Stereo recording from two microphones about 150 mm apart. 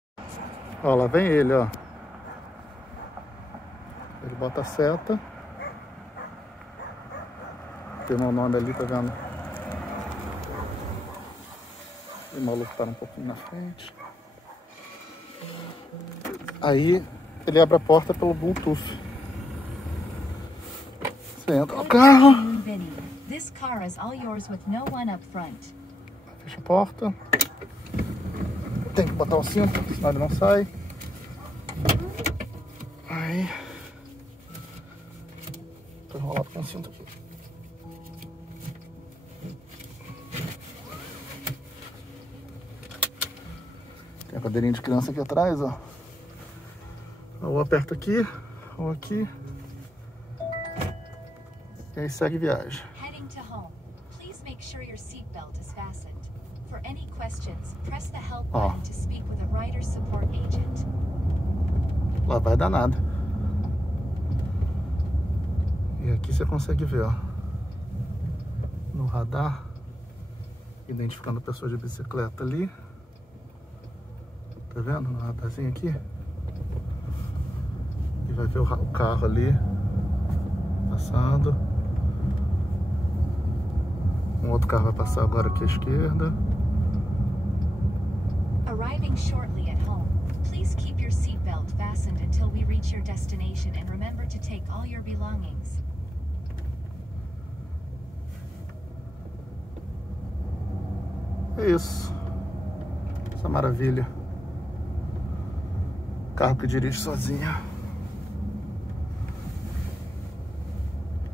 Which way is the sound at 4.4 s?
25° left (ahead or behind).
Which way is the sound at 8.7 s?
15° left (ahead or behind).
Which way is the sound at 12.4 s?
30° left (ahead or behind).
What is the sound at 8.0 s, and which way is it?
Speech, 25° left (ahead or behind).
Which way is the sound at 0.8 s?
15° left (ahead or behind).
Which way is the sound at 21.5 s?
Centre (ahead or behind).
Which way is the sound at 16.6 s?
30° left (ahead or behind).